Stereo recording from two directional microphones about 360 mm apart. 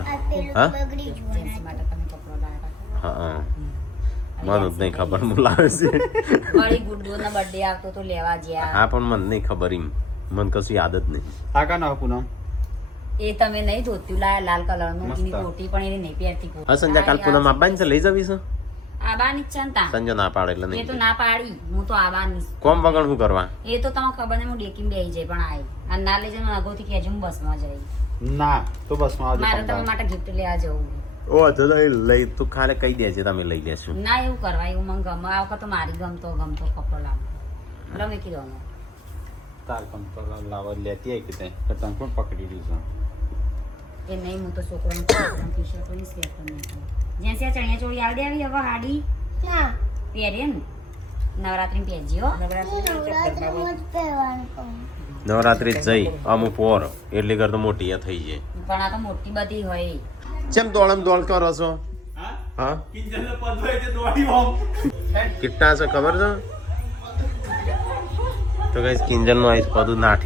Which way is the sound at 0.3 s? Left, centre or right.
Right.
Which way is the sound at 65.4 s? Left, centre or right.
Centre.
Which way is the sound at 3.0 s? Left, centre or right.
Centre.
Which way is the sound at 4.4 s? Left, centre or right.
Centre.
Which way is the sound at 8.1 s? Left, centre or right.
Centre.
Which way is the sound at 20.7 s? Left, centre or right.
Centre.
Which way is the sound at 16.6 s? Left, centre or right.
Centre.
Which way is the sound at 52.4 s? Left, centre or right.
Right.